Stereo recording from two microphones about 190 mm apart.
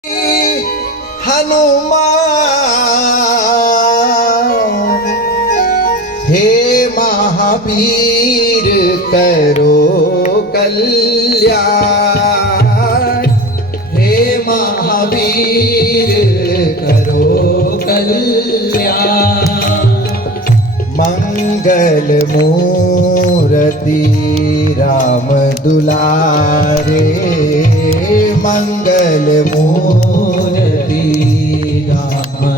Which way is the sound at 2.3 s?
45° left (ahead or behind).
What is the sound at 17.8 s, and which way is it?
Mantra, 50° left (ahead or behind).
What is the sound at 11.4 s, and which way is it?
Music, 55° left (ahead or behind).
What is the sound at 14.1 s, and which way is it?
Music, 50° left (ahead or behind).